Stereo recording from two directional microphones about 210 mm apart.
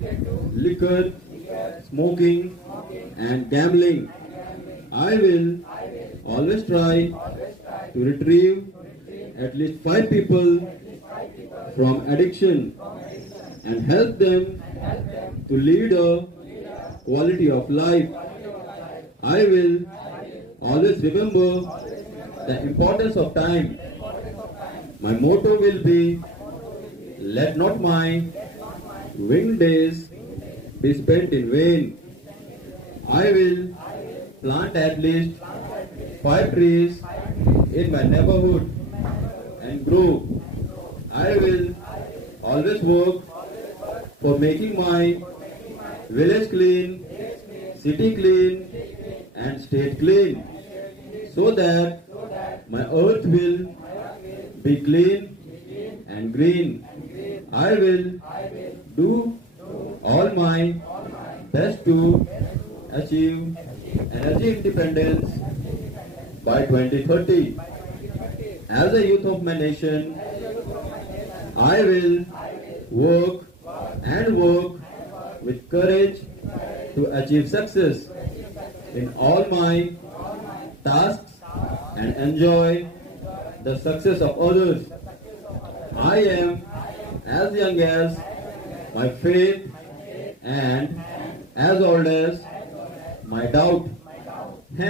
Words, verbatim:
liquor, smoking, and gambling. I will always try to retrieve at least five people from addiction and help them to lead a quality of life. I will always remember the importance of time. My motto will be, let not my winged days be spent in vain. I will plant at least five trees in my neighborhood and grow. I will always work for making my village clean, city clean, and state clean, so that my earth will be clean and green. I will do all my best to achieve energy independence by twenty thirty. As a youth of my nation, I will work and work with courage to achieve success in all my tasks and enjoy the success of others. I am as young as my faith and as old as my doubt.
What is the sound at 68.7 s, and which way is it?
Speech, 50° left (ahead or behind).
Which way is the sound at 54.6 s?
50° left (ahead or behind).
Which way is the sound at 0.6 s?
50° left (ahead or behind).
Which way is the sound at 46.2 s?
55° left (ahead or behind).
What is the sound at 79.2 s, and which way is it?
A man's voice, 50° left (ahead or behind).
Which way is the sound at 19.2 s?
50° left (ahead or behind).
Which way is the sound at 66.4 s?
50° left (ahead or behind).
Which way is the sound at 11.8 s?
50° left (ahead or behind).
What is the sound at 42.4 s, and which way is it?
A man's voice, 50° left (ahead or behind).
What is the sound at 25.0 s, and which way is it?
Speech, 50° left (ahead or behind).